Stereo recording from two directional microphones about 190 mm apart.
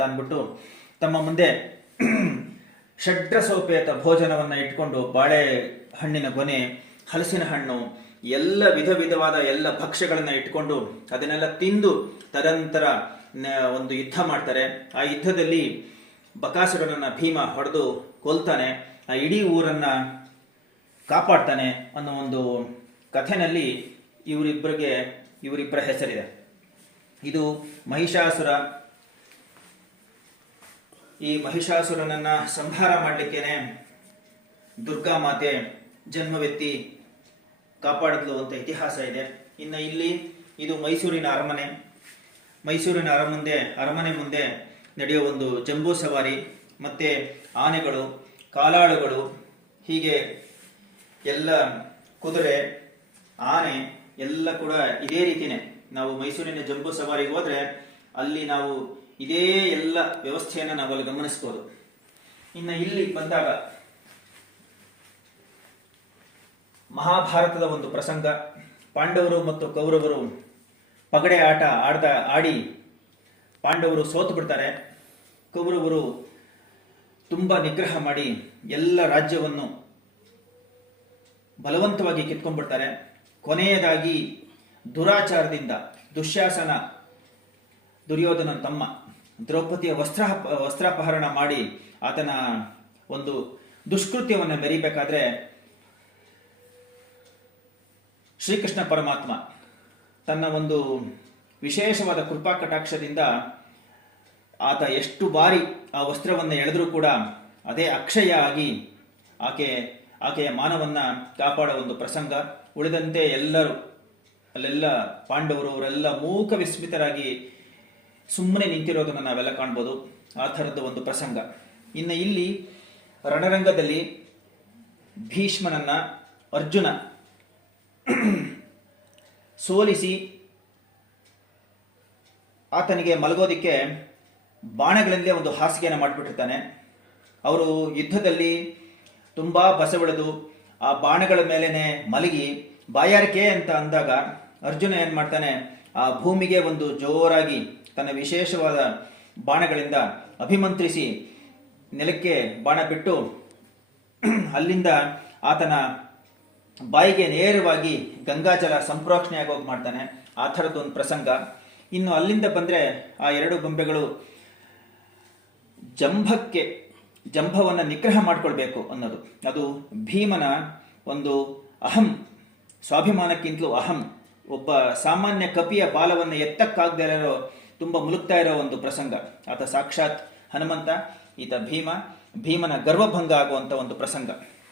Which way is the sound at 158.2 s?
35° left (ahead or behind).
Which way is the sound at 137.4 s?
45° left (ahead or behind).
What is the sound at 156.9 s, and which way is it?
A man's voice, 40° left (ahead or behind).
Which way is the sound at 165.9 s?
40° left (ahead or behind).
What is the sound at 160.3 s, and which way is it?
Speech, 35° left (ahead or behind).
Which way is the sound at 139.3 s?
45° left (ahead or behind).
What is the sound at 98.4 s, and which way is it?
Speech, 45° left (ahead or behind).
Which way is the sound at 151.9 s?
45° left (ahead or behind).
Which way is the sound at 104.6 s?
50° left (ahead or behind).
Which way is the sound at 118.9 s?
45° left (ahead or behind).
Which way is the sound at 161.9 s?
35° left (ahead or behind).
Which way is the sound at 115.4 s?
45° left (ahead or behind).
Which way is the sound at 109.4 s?
45° left (ahead or behind).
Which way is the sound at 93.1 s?
45° left (ahead or behind).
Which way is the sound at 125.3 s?
35° left (ahead or behind).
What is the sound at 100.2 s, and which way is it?
Speech, 45° left (ahead or behind).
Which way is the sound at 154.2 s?
40° left (ahead or behind).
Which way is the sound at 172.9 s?
45° left (ahead or behind).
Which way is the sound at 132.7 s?
45° left (ahead or behind).